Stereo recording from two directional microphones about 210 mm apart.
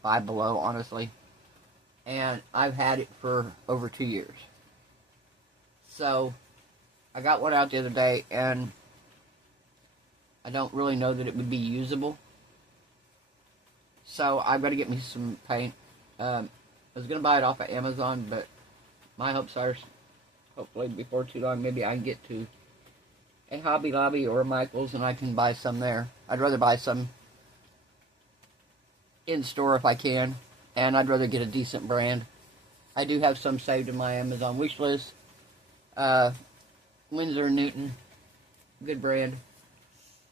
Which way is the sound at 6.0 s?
30° right (ahead or behind).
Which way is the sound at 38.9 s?
35° right (ahead or behind).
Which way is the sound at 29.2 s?
25° right (ahead or behind).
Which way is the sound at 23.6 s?
25° right (ahead or behind).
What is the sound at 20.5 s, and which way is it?
Speech, 25° right (ahead or behind).